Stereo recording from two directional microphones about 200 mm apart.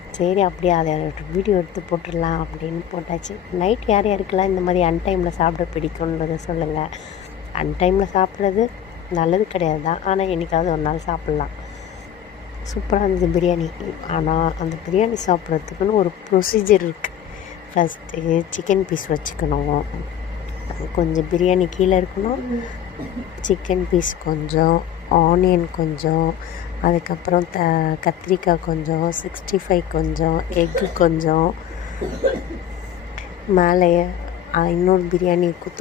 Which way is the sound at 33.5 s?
45° left (ahead or behind).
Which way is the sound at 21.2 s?
40° left (ahead or behind).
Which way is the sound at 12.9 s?
35° left (ahead or behind).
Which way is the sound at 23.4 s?
40° left (ahead or behind).